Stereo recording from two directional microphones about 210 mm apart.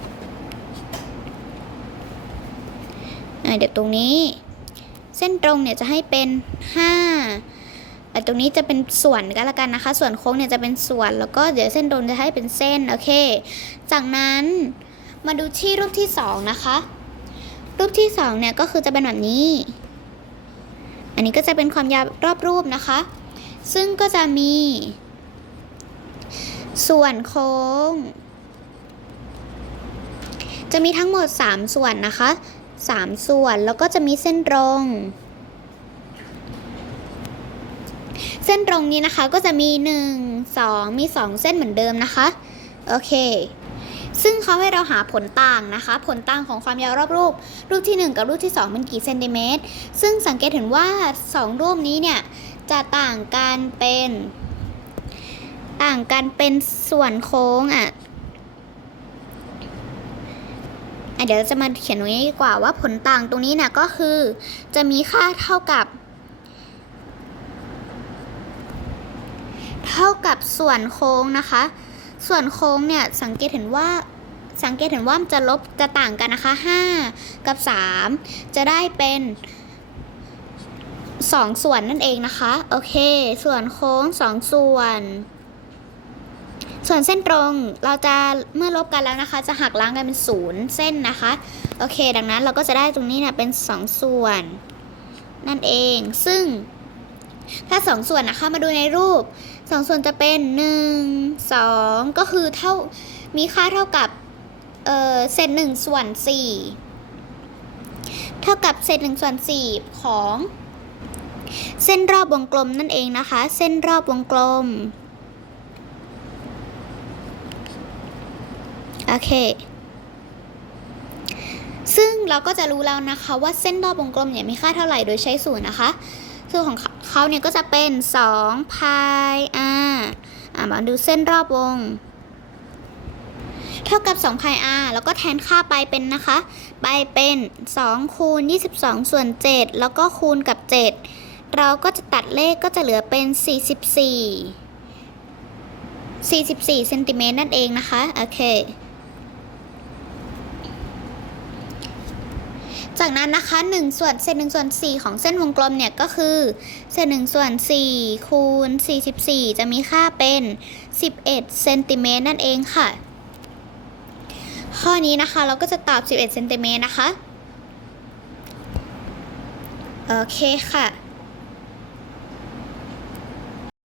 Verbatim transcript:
เดี๋ยวตรงนี้เส้นตรงเนี่ยจะให้เป็นห้าตรงนี้จะเป็นส่วนก็แล้วกันนะคะส่วนโค้งเนี่ยจะเป็นส่วนแล้วก็เดี๋ยวเส้นตรงจะให้เป็นเส้นโอเคจากนั้นมาดูที่รูปที่สองนะคะรูปที่สองเนี่ยก็คือจะเป็นแบบนี้อันนี้ก็จะเป็นความยาวรอบรูปนะคะซึ่งก็จะมีส่วนโค้งจะมีทั้งหมดสามส่วนนะคะสามส่วนแล้วก็จะมีเส้นตรงเส้นตรงนี้นะคะก็จะมีหนึ่ง สองมีสองเส้นเหมือนเดิมนะคะโอเคซึ่งเขาให้เราหาผลต่างนะคะผลต่างของความยาวรอบรูปรูปที่หนึ่งกับรูปที่สองเป็นกี่เซนติเมตรซึ่งสังเกตเห็นว่าสองรูปนี้เนี่ยจะต่างกันเป็นต่างกันเป็นส่วนโค้งอ่ะเดี๋ยวจะมาเขียนตรงนี้ดีกว่าว่าผลต่างตรงนี้เนี่ยก็คือจะมีค่าเท่ากับเท่ากับส่วนโค้งนะคะส่วนโค้งเนี่ยสังเกตเห็นว่าสังเกตเห็นว่ามันจะลบจะต่างกันนะคะห้ากับสามจะได้เป็นสองส่วนนั่นเองนะคะโอเคส่วนโค้งสองส่วนส่วนเส้นตรงเราจะเมื่อลบกันแล้วนะคะจะหักล้างกันเป็นศูนย์เส้นนะคะโอเคดังนั้นเราก็จะได้ตรงนี้เนี่ยเป็นสองส่วนนั่นเองซึ่งถ้าสองส่วนนะคะมาดูในรูปสองส่วนจะเป็นหนึ่ง สองก็คือเท่ามีค่าเท่ากับเอ่อเศษหนึ่งส่วนสี่เท่ากับเศษหนึ่งส่วนสี่ของเส้นรอบวงกลมนั่นเองนะคะเส้นรอบวงกลมโอเคซึ่งเราก็จะรู้แล้วนะคะว่าเส้นรอบวงกลมเนี่ยมีค่าเท่าไหร่โดยใช้สูตรนะคะสูตรของเขาเนี่ยก็จะเป็นสองพายอาอ่ามาดูเส้นรอบวงเท่ากับสองพายอาแล้วก็แทนค่าไปเป็นนะคะไปเป็นสองคูณยี่สิบสองส่วนเจ็ดแล้วก็คูณกับเจ็ดเราก็จะตัดเลขก็จะเหลือเป็นสี่สิบสี่ สี่สิบสี่เซนติเมตรนั่นเองนะคะโอเคจากนั้นนะคะหนึ่งส่วนเศษหนึ่งส่วนสี่ของเส้นวงกลมเนี่ยก็คือเศษหนึ่งส่วนสี่คูณสี่สิบสี่จะมีค่าเป็นสิบเอ็ดเซนติเมตรนั่นเองค่ะข้อนี้นะคะเราก็จะตอบสิบเอ็ดเซนติเมตรนะคะโอเคค่ะ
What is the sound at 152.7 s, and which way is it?
A woman's voice, 25° right (ahead or behind).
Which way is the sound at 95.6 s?
90° right.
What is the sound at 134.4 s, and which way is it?
A woman's voice, 30° right (ahead or behind).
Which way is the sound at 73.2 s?
30° right (ahead or behind).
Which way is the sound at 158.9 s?
90° right.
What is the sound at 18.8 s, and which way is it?
A woman's voice, 55° right (ahead or behind).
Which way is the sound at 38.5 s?
55° right (ahead or behind).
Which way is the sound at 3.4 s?
90° right.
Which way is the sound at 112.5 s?
40° right (ahead or behind).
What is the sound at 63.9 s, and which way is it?
A child's voice, 40° right (ahead or behind).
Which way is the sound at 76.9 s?
20° right (ahead or behind).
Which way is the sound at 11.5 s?
75° right (ahead or behind).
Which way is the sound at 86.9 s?
40° right (ahead or behind).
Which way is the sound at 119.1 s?
40° right (ahead or behind).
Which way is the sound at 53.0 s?
90° right.